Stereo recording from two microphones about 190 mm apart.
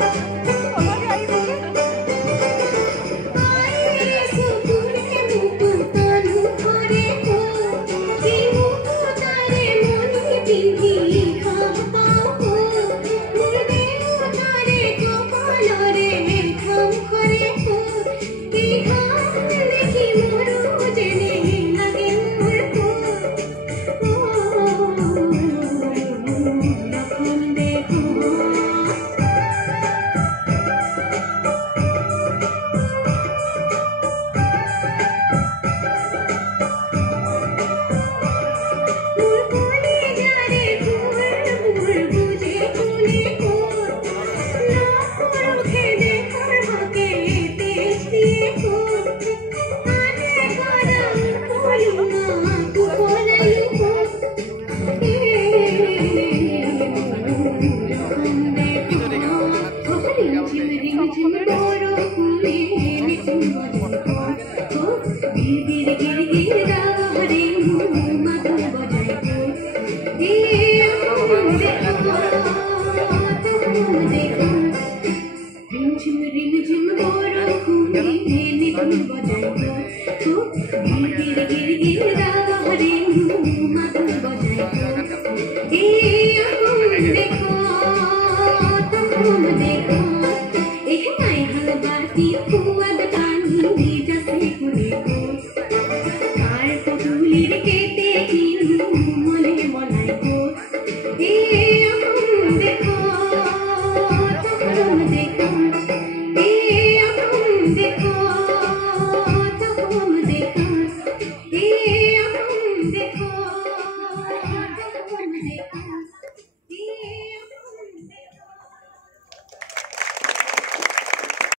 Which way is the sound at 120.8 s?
25° left (ahead or behind).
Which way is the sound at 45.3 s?
55° right (ahead or behind).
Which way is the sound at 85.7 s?
40° right (ahead or behind).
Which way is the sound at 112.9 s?
40° right (ahead or behind).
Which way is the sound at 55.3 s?
40° right (ahead or behind).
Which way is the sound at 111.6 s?
40° right (ahead or behind).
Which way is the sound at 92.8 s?
40° right (ahead or behind).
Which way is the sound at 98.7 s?
40° right (ahead or behind).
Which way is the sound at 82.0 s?
40° right (ahead or behind).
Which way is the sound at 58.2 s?
40° right (ahead or behind).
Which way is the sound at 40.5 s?
55° right (ahead or behind).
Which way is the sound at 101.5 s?
40° right (ahead or behind).